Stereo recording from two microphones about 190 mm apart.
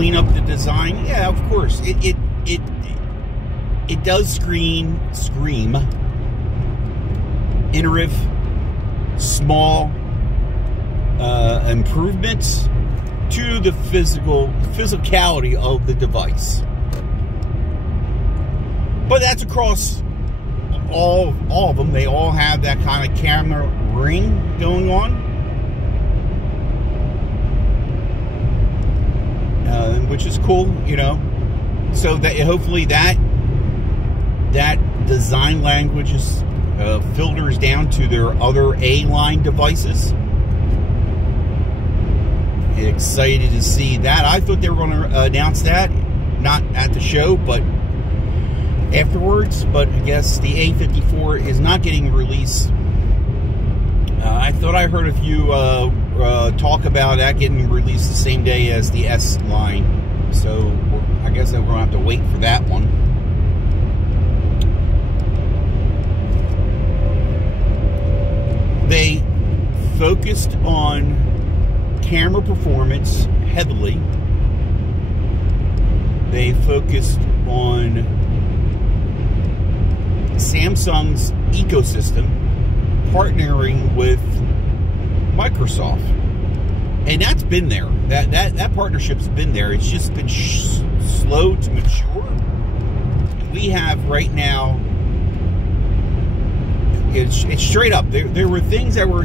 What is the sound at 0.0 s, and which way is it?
Speech, 40° left (ahead or behind).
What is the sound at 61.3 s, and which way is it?
Vehicle, 40° left (ahead or behind).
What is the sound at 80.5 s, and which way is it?
Speech, 40° left (ahead or behind).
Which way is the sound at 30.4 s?
40° left (ahead or behind).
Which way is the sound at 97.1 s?
40° left (ahead or behind).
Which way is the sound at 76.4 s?
40° left (ahead or behind).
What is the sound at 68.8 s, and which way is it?
Vehicle, 40° left (ahead or behind).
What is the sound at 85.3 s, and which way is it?
Speech, 40° left (ahead or behind).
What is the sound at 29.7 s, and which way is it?
Vehicle, 40° left (ahead or behind).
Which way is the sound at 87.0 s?
40° left (ahead or behind).